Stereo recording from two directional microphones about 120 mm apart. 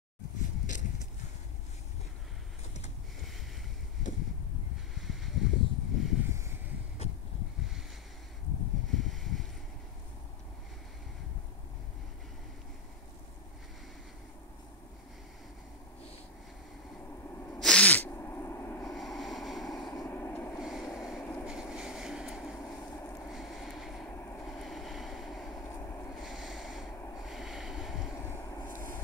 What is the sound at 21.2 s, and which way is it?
Vehicle, 20° left (ahead or behind).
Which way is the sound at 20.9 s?
5° right (ahead or behind).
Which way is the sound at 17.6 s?
10° left (ahead or behind).